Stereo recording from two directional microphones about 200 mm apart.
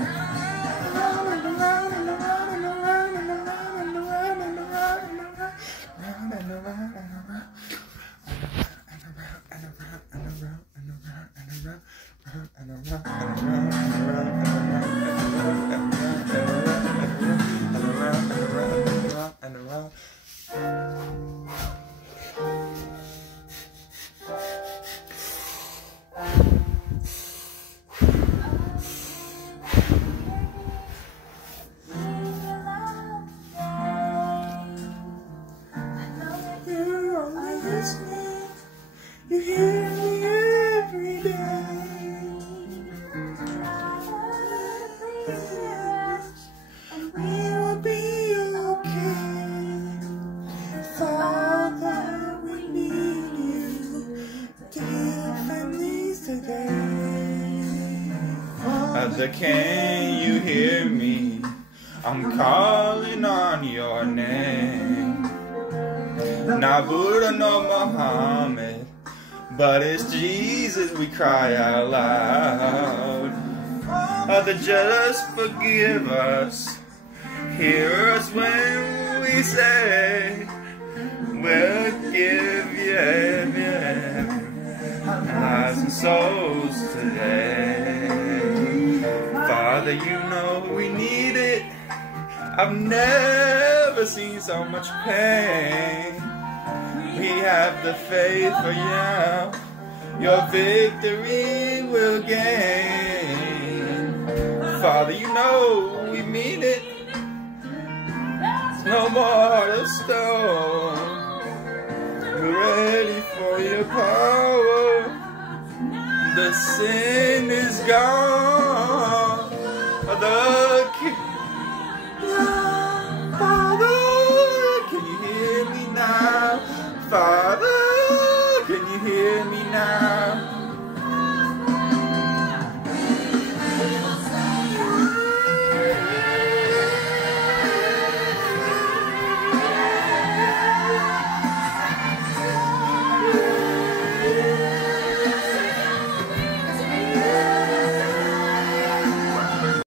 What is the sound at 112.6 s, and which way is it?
Music, 10° left (ahead or behind).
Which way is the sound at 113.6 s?
10° left (ahead or behind).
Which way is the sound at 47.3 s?
15° left (ahead or behind).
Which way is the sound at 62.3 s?
20° left (ahead or behind).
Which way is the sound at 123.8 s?
15° left (ahead or behind).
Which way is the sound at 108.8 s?
10° left (ahead or behind).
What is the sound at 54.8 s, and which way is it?
Music, 20° left (ahead or behind).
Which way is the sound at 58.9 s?
15° left (ahead or behind).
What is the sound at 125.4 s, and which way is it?
Music, 15° left (ahead or behind).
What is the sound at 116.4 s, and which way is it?
Music, 15° left (ahead or behind).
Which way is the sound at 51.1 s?
15° left (ahead or behind).